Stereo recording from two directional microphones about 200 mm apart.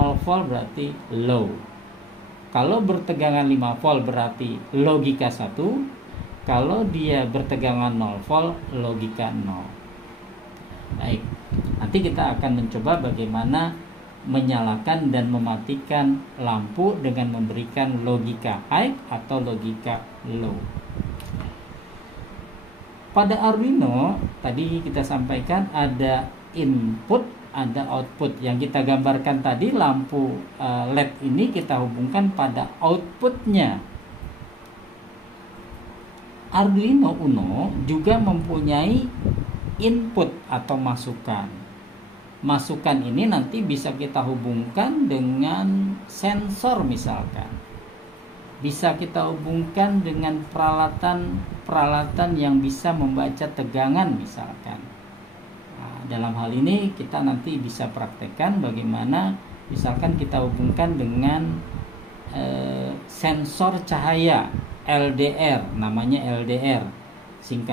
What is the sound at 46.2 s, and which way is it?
Speech, 30° right (ahead or behind).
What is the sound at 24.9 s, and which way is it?
Speech, 30° right (ahead or behind).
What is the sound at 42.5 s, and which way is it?
Speech, 30° right (ahead or behind).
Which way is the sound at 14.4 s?
30° right (ahead or behind).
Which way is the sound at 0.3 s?
30° right (ahead or behind).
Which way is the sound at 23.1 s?
30° right (ahead or behind).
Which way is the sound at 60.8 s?
35° right (ahead or behind).